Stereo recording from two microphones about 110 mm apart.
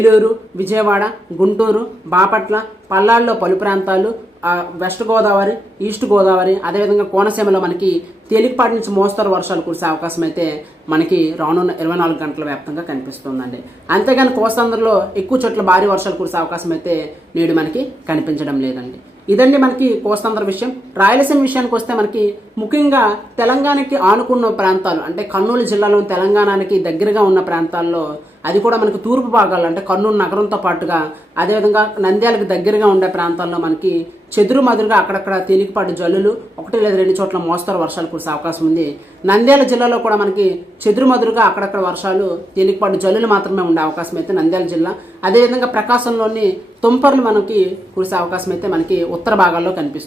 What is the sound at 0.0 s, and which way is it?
Speech, 20° right (ahead or behind).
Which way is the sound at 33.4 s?
20° right (ahead or behind).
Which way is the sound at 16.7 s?
20° right (ahead or behind).